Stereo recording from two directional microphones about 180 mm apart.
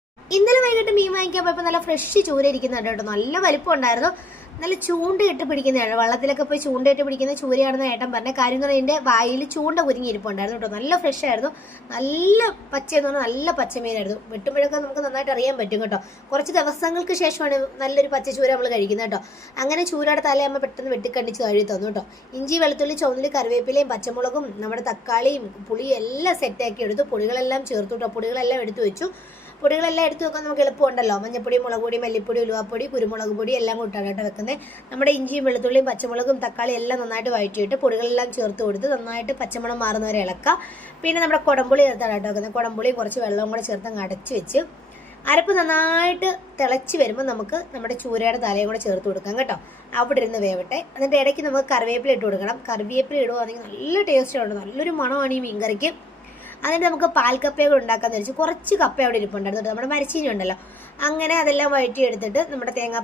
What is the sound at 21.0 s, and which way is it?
A woman's voice, 20° left (ahead or behind).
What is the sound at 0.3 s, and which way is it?
A woman's voice, 15° left (ahead or behind).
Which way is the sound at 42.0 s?
10° left (ahead or behind).